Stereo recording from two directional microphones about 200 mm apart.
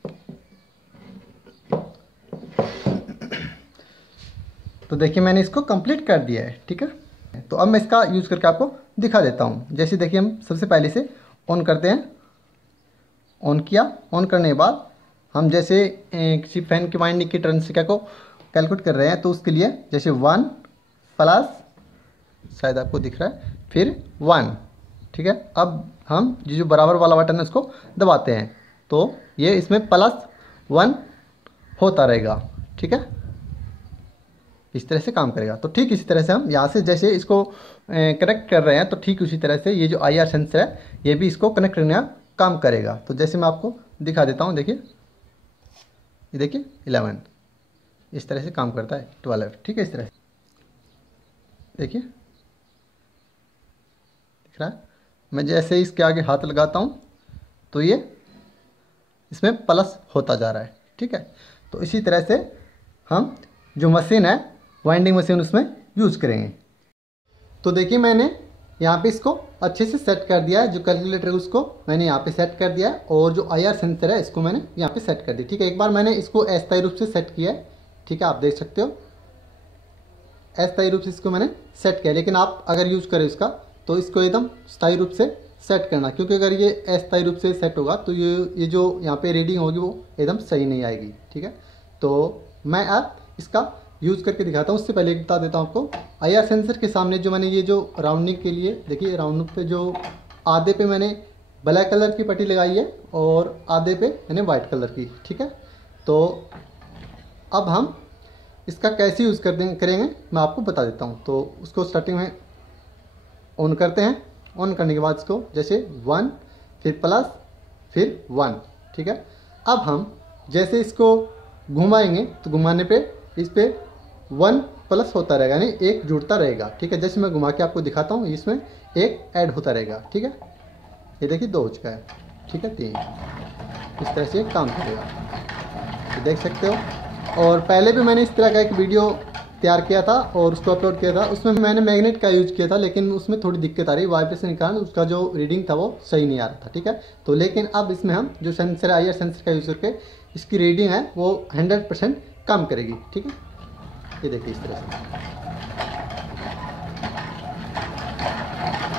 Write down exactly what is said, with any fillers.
तो देखिए मैंने इसको कंप्लीट कर दिया है, ठीक है। तो अब मैं इसका यूज़ करके आपको दिखा देता हूँ। जैसे देखिए हम सबसे पहले से ऑन करते हैं, ऑन किया, ऑन करने के बाद हम जैसे किसी फैन की वाइंडिंग की टर्न संख्या को कैलकुलेट कर रहे हैं, तो उसके लिए जैसे वन प्लस, शायद आपको दिख रहा है, फिर वन, ठीक है। अब हम जो बराबर वाला बटन है उसको दबाते हैं तो ये इसमें प्लस वन होता रहेगा, ठीक है। इस तरह से काम करेगा। तो ठीक इसी तरह से हम यहाँ से जैसे इसको कनेक्ट कर रहे हैं, तो ठीक उसी तरह से ये जो आई आर सेंसर है ये भी इसको कनेक्ट करने का काम करेगा। तो जैसे मैं आपको दिखा देता हूँ, देखिए ये देखिए इलेवन, इस तरह से काम करता है, ट्वेल्व, ठीक है। इस तरह से देखिए दिख रहा है। मैं जैसे इसके आगे हाथ लगाता हूँ तो ये इसमें प्लस होता जा रहा है, ठीक है। तो इसी तरह से हम जो मशीन है वाइंडिंग मशीन उसमें यूज़ करेंगे। तो देखिए मैंने यहाँ पे इसको अच्छे से सेट कर दिया है, जो कैलकुलेटर है उसको मैंने यहाँ पे सेट कर दिया है, और जो आई आर सेंसर है इसको मैंने यहाँ पे सेट कर दिया, ठीक है। एक बार मैंने इसको अस्थायी रूप से सेट किया है, ठीक है, आप देख सकते हो अस्थायी रूप से इसको मैंने सेट किया। लेकिन आप अगर यूज़ करें इसका तो इसको एकदम स्थायी रूप से सेट करना, क्योंकि अगर ये अस्थायी रूप से सेट होगा तो ये ये जो यहाँ पे रीडिंग होगी वो एकदम सही नहीं आएगी, ठीक है। तो मैं अब इसका यूज़ करके दिखाता हूँ। उससे पहले बता देता हूँ आपको, आई आर सेंसर के सामने जो मैंने ये जो राउंडिंग के लिए, देखिए राउंडिंग पे जो आधे पे मैंने ब्लैक कलर की पट्टी लगाई है और आधे पे मैंने वाइट कलर की, ठीक है। तो अब हम इसका कैसे यूज़ कर देंगे करेंगे मैं आपको बता देता हूँ। तो उसको स्टार्टिंग में ऑन करते हैं, ऑन करने के बाद इसको जैसे वन, फिर प्लस, फिर वन, ठीक है। अब हम जैसे इसको घुमाएंगे तो घुमाने पे इस पर वन प्लस होता रहेगा, यानी एक जुड़ता रहेगा, ठीक है। जैसे मैं घुमा के आपको दिखाता हूँ, इसमें एक ऐड होता रहेगा, ठीक है। ये देखिए दो हो चुका है, ठीक है, तीन, इस तरह से काम करेगा, तो देख सकते हो। और पहले भी मैंने इस तरह का एक वीडियो तैयार किया था और उसको अपलोड किया था, उसमें मैंने मैग्नेट का यूज किया था, लेकिन उसमें थोड़ी दिक्कत आ रही, वाइब्रेशन के कारण उसका जो रीडिंग था वो सही नहीं आ रहा था, ठीक है। तो लेकिन अब इसमें हम जो सेंसर आई आर सेंसर का यूज़ करके इसकी रीडिंग है वो हंड्रेड परसेंट काम करेगी, ठीक है। ये देखिए इस तरह से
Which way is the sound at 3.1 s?
15° left (ahead or behind).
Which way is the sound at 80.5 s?
20° right (ahead or behind).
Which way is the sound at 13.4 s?
10° left (ahead or behind).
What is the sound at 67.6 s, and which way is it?
A man's voice, 20° right (ahead or behind).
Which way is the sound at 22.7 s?
Centre (ahead or behind).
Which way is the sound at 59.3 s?
Centre (ahead or behind).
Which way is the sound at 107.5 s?
20° right (ahead or behind).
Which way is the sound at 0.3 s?
5° right (ahead or behind).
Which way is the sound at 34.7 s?
5° left (ahead or behind).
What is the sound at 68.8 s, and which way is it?
Speech, 20° right (ahead or behind).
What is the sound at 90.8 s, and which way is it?
Speech, 20° right (ahead or behind).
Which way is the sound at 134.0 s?
20° right (ahead or behind).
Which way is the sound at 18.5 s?
15° left (ahead or behind).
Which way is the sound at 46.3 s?
Centre (ahead or behind).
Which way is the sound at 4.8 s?
10° left (ahead or behind).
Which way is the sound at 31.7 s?
5° left (ahead or behind).